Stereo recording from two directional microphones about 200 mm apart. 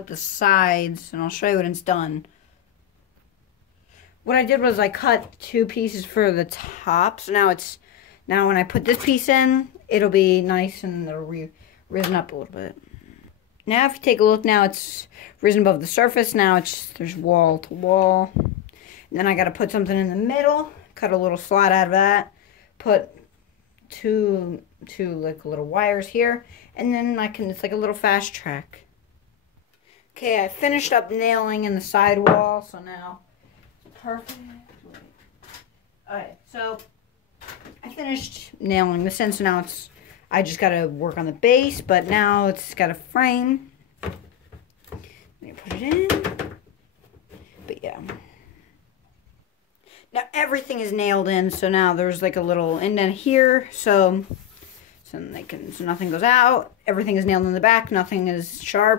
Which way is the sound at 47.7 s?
40° left (ahead or behind).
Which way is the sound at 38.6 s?
50° left (ahead or behind).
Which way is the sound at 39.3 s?
45° left (ahead or behind).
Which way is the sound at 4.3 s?
55° left (ahead or behind).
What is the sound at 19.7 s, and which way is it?
Speech, 45° left (ahead or behind).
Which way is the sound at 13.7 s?
35° left (ahead or behind).